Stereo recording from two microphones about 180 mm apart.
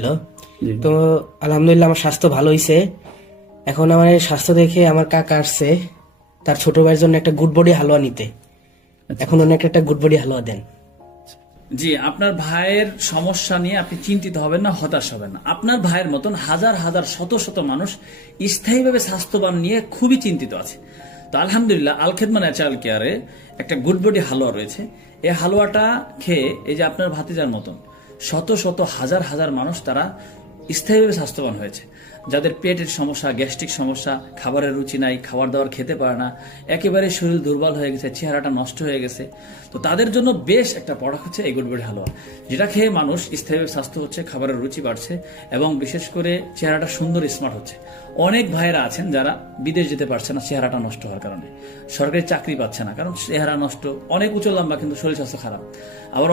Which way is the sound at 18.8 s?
60° left (ahead or behind).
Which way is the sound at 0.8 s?
35° left (ahead or behind).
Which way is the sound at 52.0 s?
60° left (ahead or behind).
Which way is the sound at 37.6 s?
60° left (ahead or behind).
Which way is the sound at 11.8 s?
65° left (ahead or behind).